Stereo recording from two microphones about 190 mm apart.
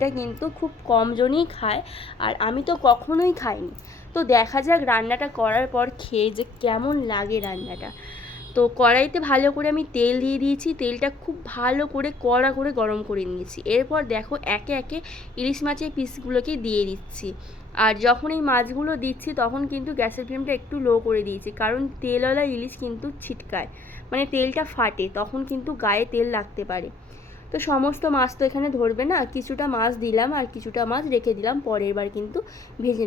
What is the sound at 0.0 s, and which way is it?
A woman's voice, 15° left (ahead or behind).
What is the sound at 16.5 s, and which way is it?
A woman's voice, 5° left (ahead or behind).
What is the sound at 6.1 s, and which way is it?
A woman's voice, 30° left (ahead or behind).